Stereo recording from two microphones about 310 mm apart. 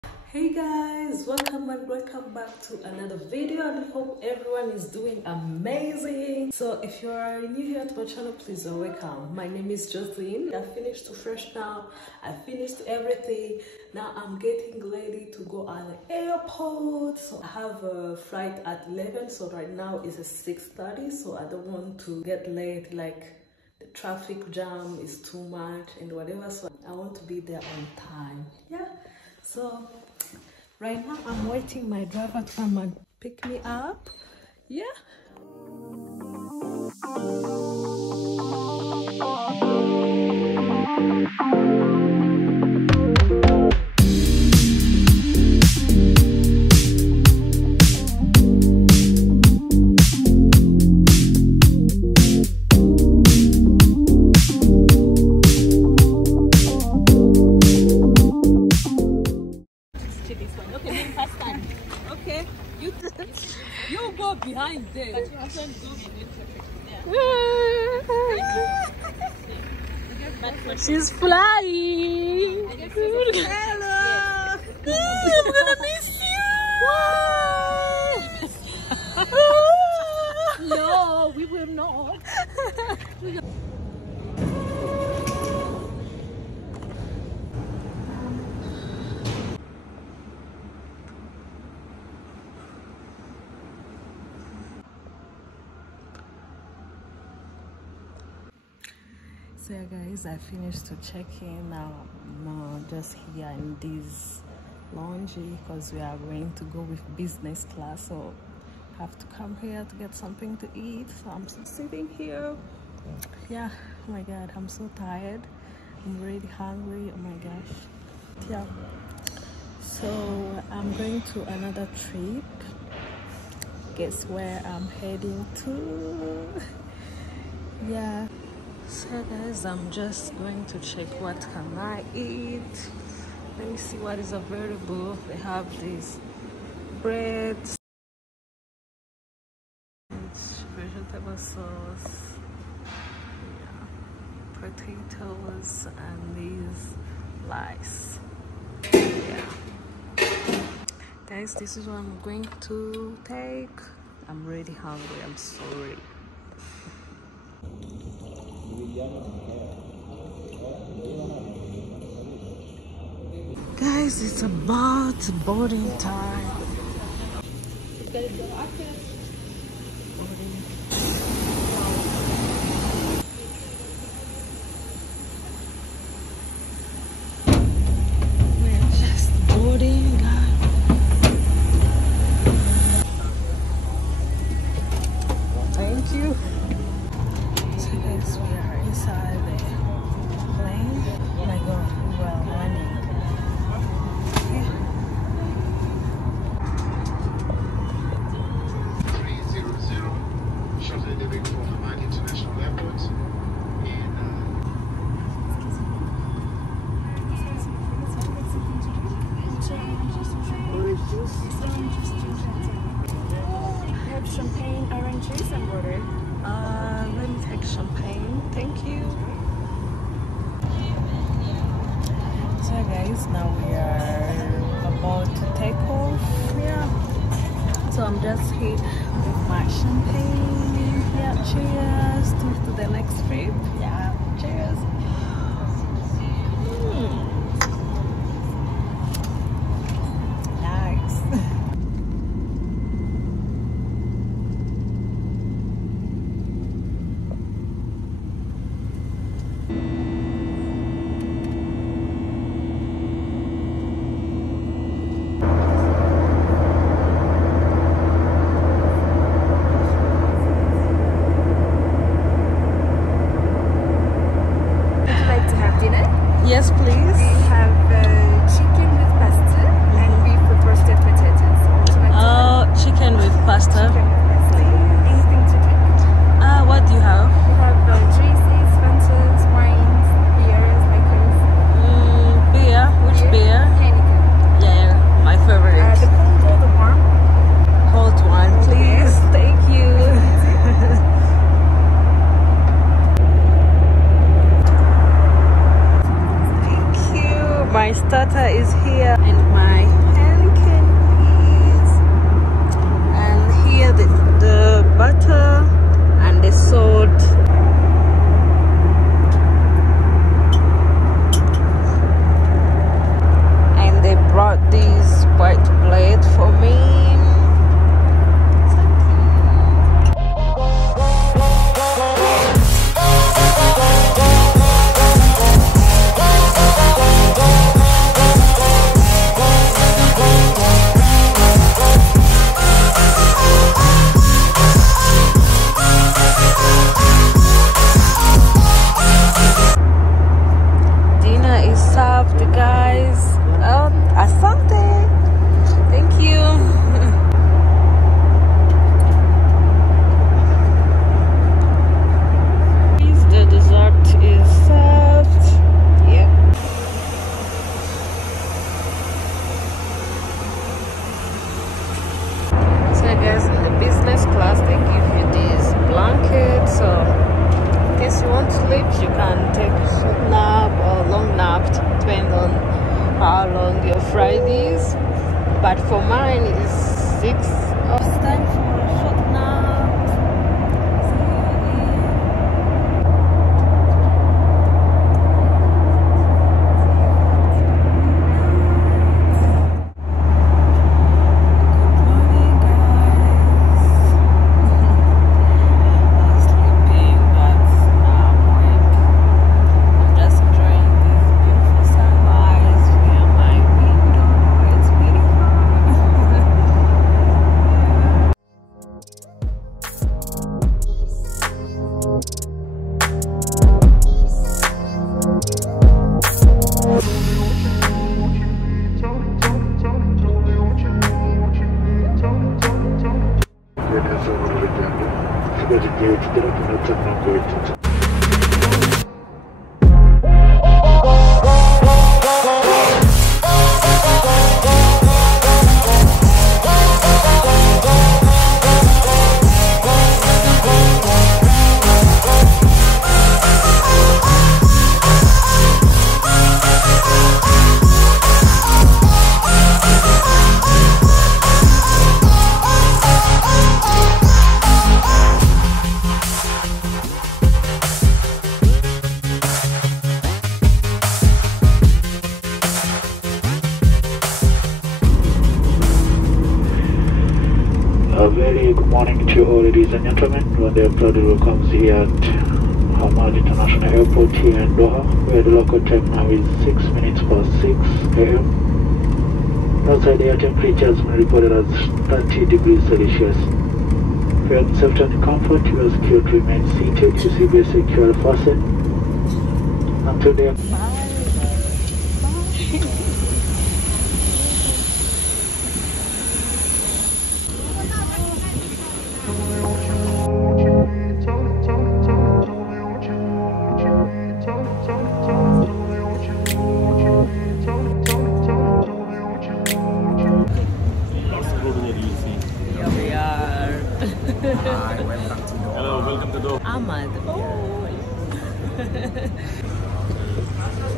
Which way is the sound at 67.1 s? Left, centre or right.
Centre.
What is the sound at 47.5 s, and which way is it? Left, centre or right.
Music, centre.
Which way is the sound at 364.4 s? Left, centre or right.
Centre.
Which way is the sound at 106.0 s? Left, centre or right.
Centre.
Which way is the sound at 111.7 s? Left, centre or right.
Centre.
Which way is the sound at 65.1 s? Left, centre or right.
Left.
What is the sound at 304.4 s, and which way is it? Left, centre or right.
Vehicle, centre.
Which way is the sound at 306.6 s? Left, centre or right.
Centre.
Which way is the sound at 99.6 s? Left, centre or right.
Centre.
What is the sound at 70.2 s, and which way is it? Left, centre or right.
Vehicle, left.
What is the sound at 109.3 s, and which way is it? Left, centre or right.
Speech, centre.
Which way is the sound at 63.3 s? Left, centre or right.
Centre.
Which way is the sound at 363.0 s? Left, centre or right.
Centre.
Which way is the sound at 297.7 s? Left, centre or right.
Centre.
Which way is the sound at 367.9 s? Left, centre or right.
Centre.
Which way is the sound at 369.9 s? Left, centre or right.
Centre.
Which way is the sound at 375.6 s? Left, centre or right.
Centre.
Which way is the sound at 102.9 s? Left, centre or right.
Centre.